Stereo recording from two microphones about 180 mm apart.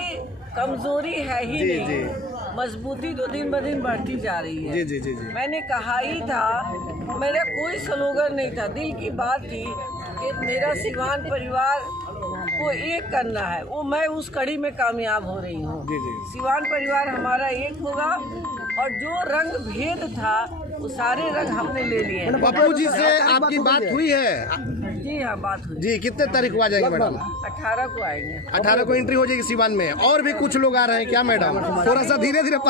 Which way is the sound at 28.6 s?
50° left (ahead or behind).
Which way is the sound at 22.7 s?
55° left (ahead or behind).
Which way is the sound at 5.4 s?
Centre (ahead or behind).